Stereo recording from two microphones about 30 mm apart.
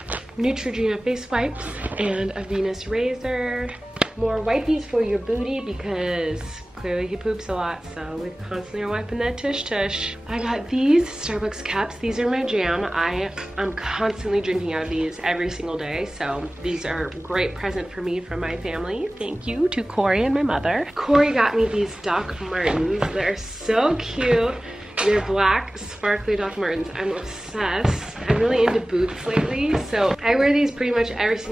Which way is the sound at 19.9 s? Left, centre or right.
Centre.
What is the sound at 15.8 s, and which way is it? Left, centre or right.
Speech, centre.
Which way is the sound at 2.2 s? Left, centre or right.
Right.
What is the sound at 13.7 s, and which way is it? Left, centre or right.
Speech, centre.